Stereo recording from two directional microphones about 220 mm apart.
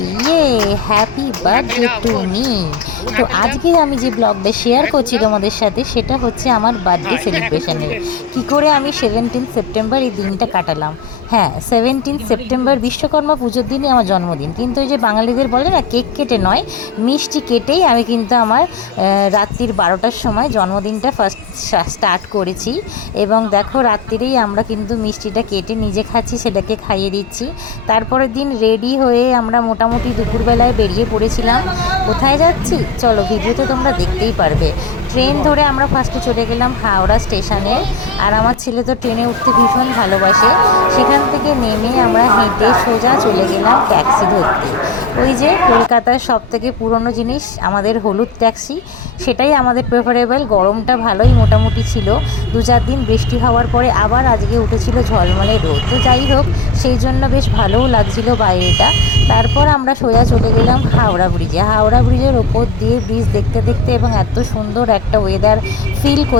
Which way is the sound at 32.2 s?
35° left (ahead or behind).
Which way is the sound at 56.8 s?
35° left (ahead or behind).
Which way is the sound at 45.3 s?
35° left (ahead or behind).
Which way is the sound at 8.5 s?
35° left (ahead or behind).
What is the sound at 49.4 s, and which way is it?
A woman's voice, 35° left (ahead or behind).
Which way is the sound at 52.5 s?
35° left (ahead or behind).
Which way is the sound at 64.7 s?
35° left (ahead or behind).